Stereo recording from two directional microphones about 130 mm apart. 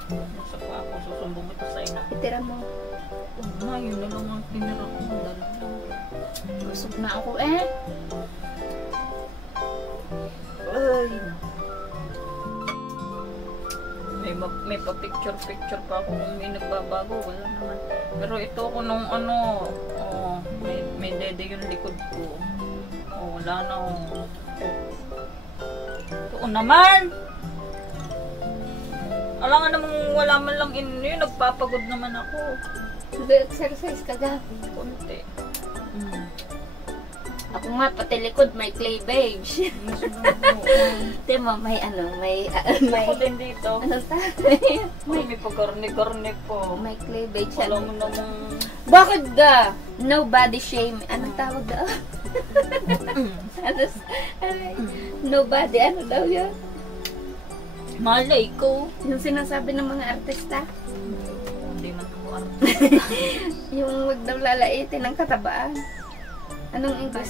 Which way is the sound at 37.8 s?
5° left (ahead or behind).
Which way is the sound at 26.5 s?
10° right (ahead or behind).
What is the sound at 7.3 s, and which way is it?
Speech, 25° left (ahead or behind).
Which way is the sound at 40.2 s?
20° left (ahead or behind).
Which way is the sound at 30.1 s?
5° right (ahead or behind).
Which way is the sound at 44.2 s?
25° left (ahead or behind).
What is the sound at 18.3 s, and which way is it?
Speech, 5° right (ahead or behind).